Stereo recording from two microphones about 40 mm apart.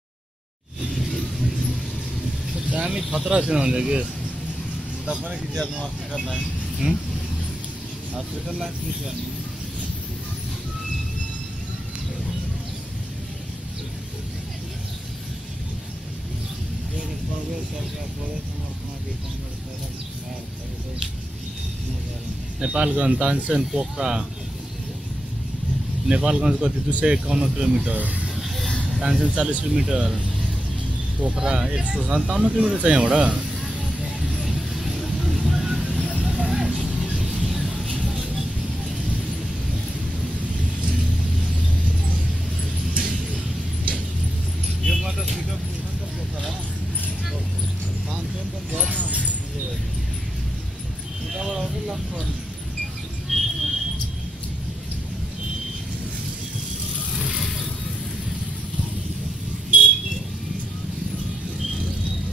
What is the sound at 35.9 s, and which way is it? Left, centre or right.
Vehicle, centre.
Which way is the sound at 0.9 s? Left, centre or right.
Centre.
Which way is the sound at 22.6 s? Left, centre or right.
Right.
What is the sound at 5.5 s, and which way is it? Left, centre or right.
Speech, left.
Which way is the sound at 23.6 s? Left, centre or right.
Centre.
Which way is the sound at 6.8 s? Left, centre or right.
Right.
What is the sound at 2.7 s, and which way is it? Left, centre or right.
Speech, right.